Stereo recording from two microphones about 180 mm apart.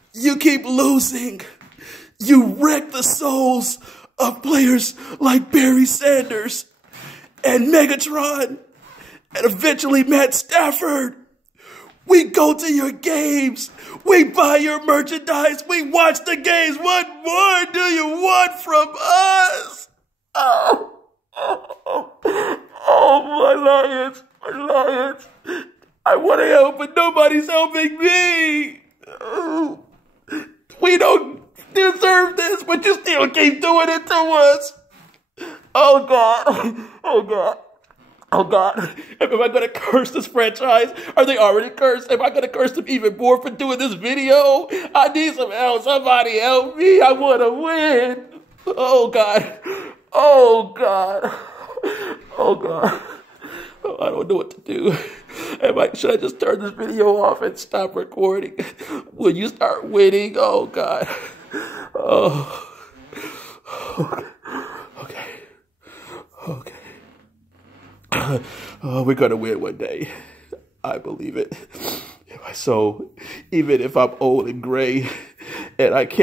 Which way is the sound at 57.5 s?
Centre (ahead or behind).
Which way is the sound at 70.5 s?
5° left (ahead or behind).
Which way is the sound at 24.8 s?
10° right (ahead or behind).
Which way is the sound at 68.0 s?
5° left (ahead or behind).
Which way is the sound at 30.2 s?
10° left (ahead or behind).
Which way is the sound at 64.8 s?
10° left (ahead or behind).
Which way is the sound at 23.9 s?
5° left (ahead or behind).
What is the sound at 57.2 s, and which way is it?
Speech, 15° right (ahead or behind).